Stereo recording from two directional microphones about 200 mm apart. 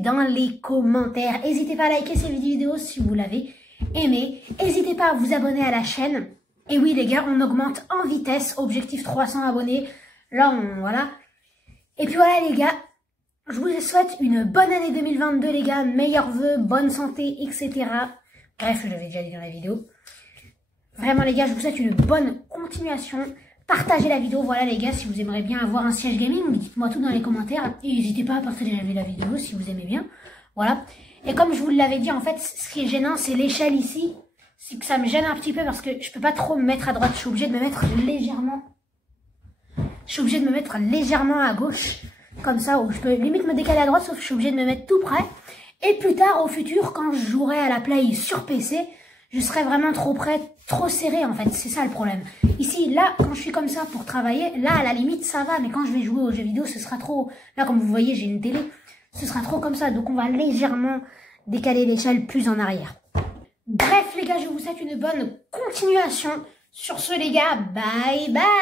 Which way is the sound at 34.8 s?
5° right (ahead or behind).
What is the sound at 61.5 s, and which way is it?
A woman's voice, 15° left (ahead or behind).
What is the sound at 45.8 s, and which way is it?
A woman's voice, centre (ahead or behind).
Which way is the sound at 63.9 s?
5° left (ahead or behind).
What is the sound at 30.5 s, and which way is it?
A woman's voice, centre (ahead or behind).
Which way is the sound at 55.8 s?
15° left (ahead or behind).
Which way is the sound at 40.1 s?
Centre (ahead or behind).